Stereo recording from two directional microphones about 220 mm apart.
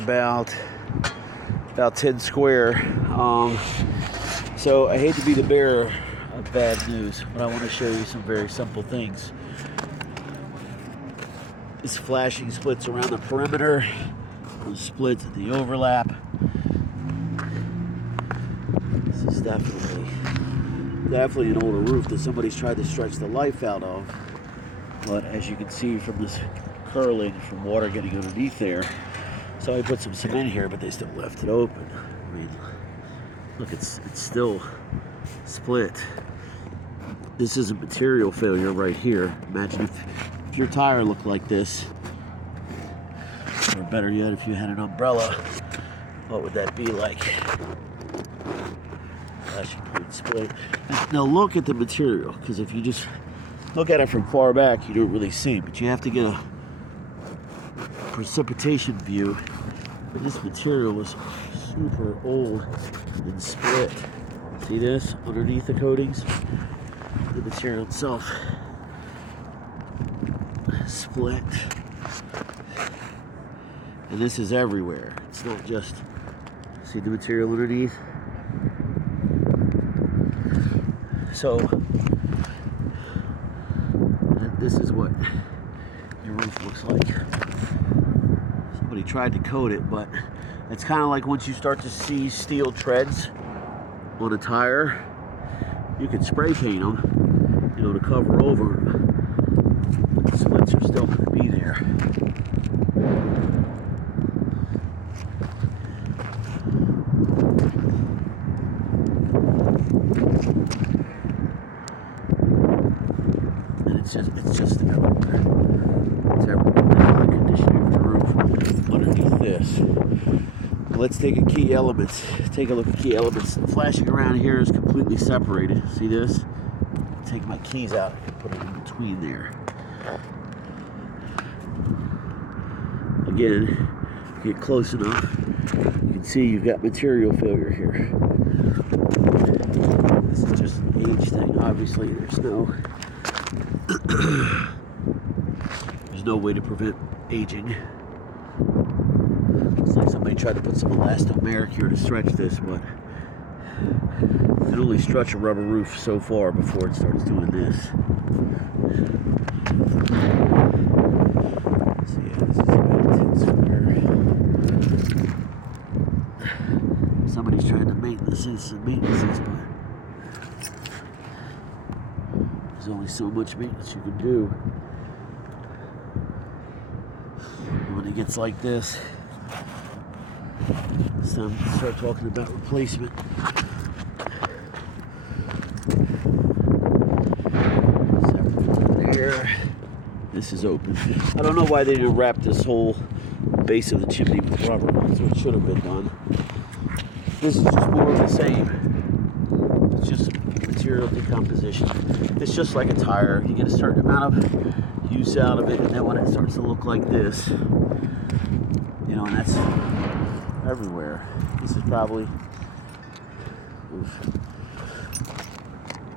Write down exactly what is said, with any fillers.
about about ten square. Um, so I hate to be the bearer of bad news, but I want to show you some very simple things. This flashing splits around the perimeter, those splits at the overlap. This is definitely definitely an older roof that somebody's tried to stretch the life out of. But as you can see from this curling, from water getting underneath there, so I put some cement here, but they still left it open. I mean, look, it's it's still split. This is a material failure right here. Imagine if, if your tire looked like this, or better yet, if you had an umbrella, what would that be like? Flashing point split. Now look at the material, because if you just look at it from far back, you don't really see, but you have to get a precipitation view. And this material was super old and split. See this underneath the coatings? The material itself split. And this is everywhere. It's not just, see the material underneath? So this is what your roof looks like. Somebody tried to coat it, but it's kind of like once you start to see steel treads on a tire, you can spray paint them, you know, to cover over them. The splits are still going to be there. It's just, it's just everywhere. It's everywhere. The conditioning of the roof underneath this. Let's take a key elements. Take a look at key elements. The flashing around here is completely separated. See this? Take my keys out and put it in between there. Again, get close enough. You can see you've got material failure here. This is just an age thing. Obviously, there's no There's no way to prevent aging. It's like somebody tried to put some elastomeric here to stretch this, but you can only stretch a rubber roof so far before it starts doing this. So yeah, this is about ten square. Somebody's trying to maintenance this and maintenance this, but there's only so much maintenance you can do. And when it gets like this, it's time to start talking about replacement. There. This is open. I don't know why they didn't wrap this whole base of the chimney with rubber. That's what should have been done. This is just more of the same. It's just material decomposition. It's just like a tire. You get a certain amount of use out of it, and then when it starts to look like this, you know, and that's everywhere. This is probably, oof,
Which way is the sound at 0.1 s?
15° left (ahead or behind).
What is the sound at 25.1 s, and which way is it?
Speech, 40° left (ahead or behind).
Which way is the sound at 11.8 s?
35° left (ahead or behind).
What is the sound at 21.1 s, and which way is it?
Speech, 30° left (ahead or behind).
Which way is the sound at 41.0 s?
25° left (ahead or behind).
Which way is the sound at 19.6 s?
35° right (ahead or behind).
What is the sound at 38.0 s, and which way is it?
Speech, 20° left (ahead or behind).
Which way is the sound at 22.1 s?
30° left (ahead or behind).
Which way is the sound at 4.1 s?
15° right (ahead or behind).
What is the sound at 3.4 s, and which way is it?
Speech, 25° right (ahead or behind).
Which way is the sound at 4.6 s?
40° left (ahead or behind).